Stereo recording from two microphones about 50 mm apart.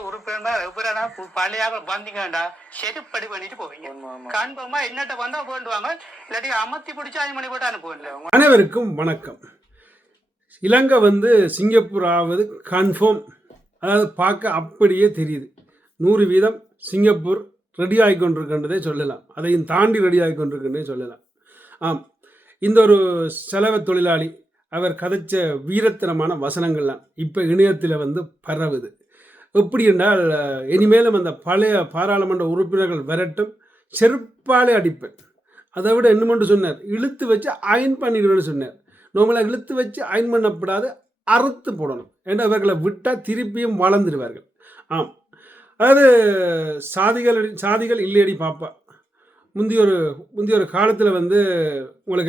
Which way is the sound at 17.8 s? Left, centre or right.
Right.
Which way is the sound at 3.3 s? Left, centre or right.
Centre.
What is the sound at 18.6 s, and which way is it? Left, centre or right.
A man's voice, right.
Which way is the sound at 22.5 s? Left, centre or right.
Right.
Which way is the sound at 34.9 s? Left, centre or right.
Right.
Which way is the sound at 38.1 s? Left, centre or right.
Right.